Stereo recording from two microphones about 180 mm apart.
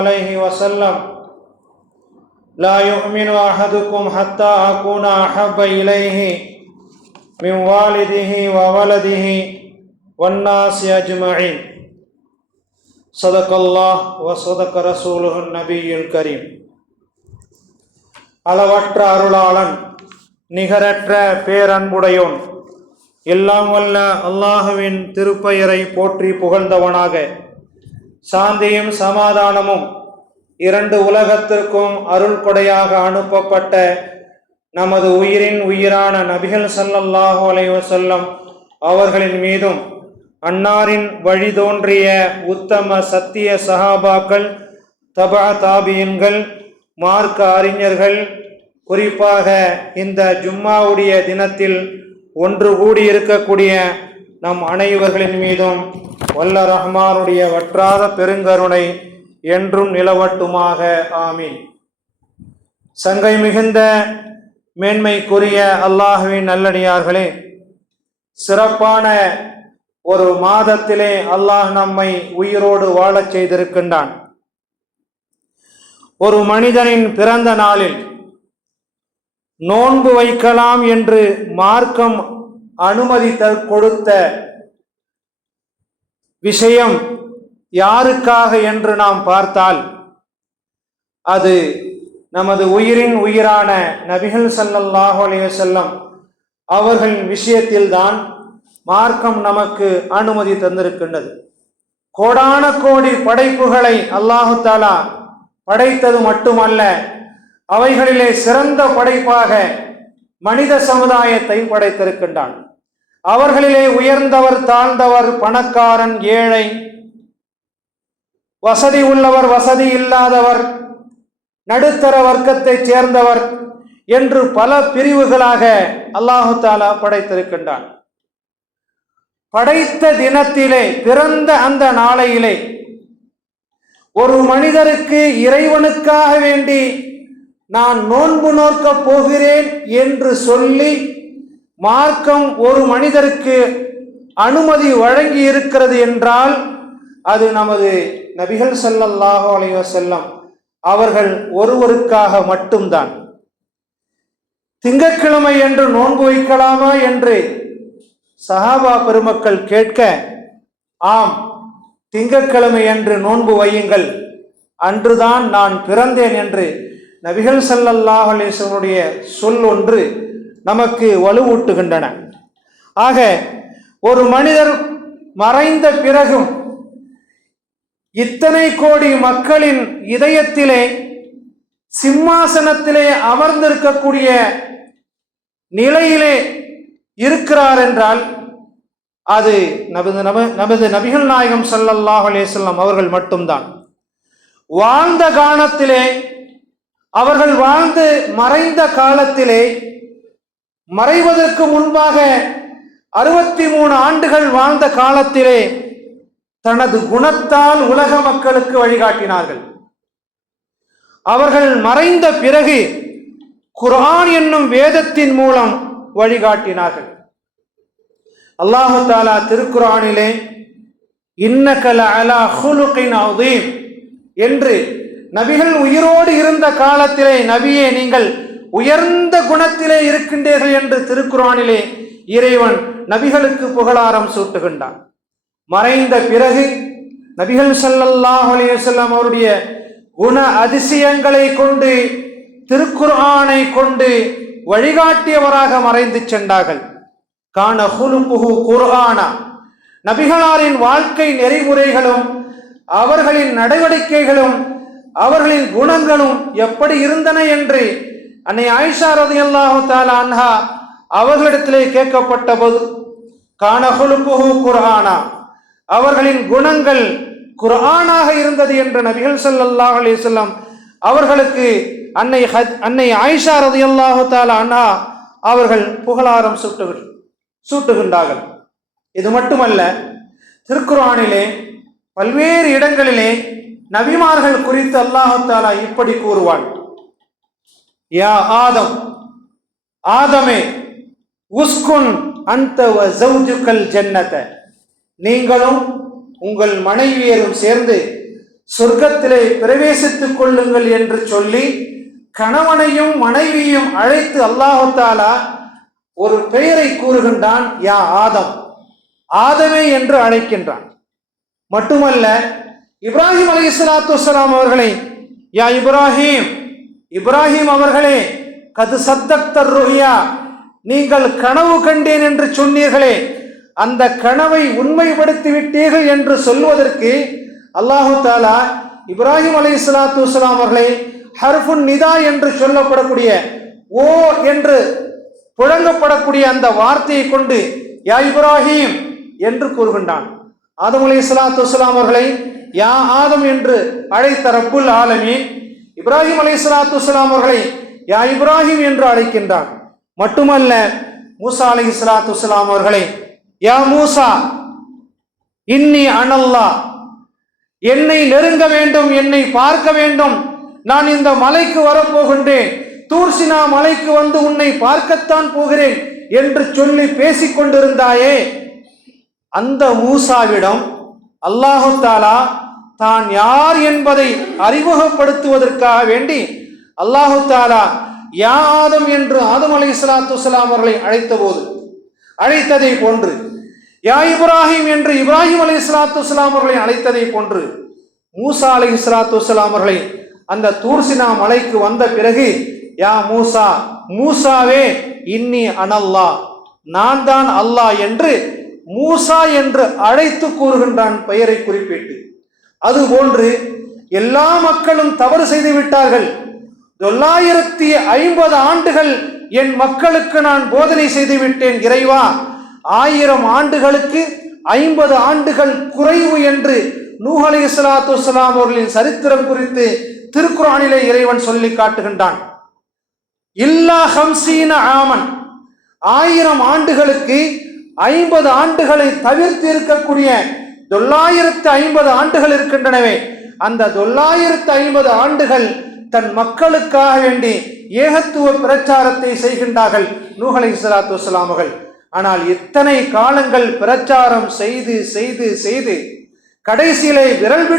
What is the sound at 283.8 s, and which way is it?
Speech, 10° left (ahead or behind).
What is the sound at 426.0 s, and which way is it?
A man's voice, 20° right (ahead or behind).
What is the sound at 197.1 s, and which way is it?
A man's voice, 5° right (ahead or behind).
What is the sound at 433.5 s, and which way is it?
A man's voice, 10° right (ahead or behind).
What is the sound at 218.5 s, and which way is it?
A man's voice, 15° right (ahead or behind).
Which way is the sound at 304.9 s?
10° right (ahead or behind).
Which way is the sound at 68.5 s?
10° right (ahead or behind).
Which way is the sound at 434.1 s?
25° right (ahead or behind).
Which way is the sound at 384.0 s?
10° right (ahead or behind).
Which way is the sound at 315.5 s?
Centre (ahead or behind).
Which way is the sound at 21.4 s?
10° left (ahead or behind).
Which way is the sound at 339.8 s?
Centre (ahead or behind).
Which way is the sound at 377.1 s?
Centre (ahead or behind).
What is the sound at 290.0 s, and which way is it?
A man's voice, 5° right (ahead or behind).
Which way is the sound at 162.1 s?
5° right (ahead or behind).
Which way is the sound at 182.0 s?
10° right (ahead or behind).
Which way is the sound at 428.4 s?
10° left (ahead or behind).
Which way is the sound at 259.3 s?
10° right (ahead or behind).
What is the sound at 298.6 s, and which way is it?
A man's voice, 10° right (ahead or behind).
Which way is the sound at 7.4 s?
20° right (ahead or behind).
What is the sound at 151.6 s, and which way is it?
A man's voice, 10° right (ahead or behind).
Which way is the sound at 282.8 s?
5° left (ahead or behind).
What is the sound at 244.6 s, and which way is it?
A man's voice, 5° right (ahead or behind).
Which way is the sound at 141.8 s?
10° right (ahead or behind).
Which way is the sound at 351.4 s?
Centre (ahead or behind).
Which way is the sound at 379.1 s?
25° right (ahead or behind).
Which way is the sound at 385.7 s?
15° right (ahead or behind).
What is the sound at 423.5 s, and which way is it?
A man's voice, centre (ahead or behind).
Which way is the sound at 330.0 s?
15° right (ahead or behind).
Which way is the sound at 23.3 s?
35° right (ahead or behind).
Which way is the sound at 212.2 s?
Centre (ahead or behind).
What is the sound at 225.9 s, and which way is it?
A man's voice, 10° right (ahead or behind).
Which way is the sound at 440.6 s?
10° right (ahead or behind).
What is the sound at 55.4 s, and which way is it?
Speech, 20° right (ahead or behind).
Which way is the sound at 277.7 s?
15° right (ahead or behind).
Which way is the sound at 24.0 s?
5° right (ahead or behind).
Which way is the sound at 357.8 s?
10° right (ahead or behind).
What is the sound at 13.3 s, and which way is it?
Mantra, 30° right (ahead or behind).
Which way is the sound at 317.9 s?
10° left (ahead or behind).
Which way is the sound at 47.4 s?
10° right (ahead or behind).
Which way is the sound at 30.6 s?
15° right (ahead or behind).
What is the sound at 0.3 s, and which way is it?
Mantra, 25° right (ahead or behind).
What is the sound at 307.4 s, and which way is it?
A man's voice, 15° right (ahead or behind).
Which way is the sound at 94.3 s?
15° right (ahead or behind).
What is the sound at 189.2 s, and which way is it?
A man's voice, centre (ahead or behind).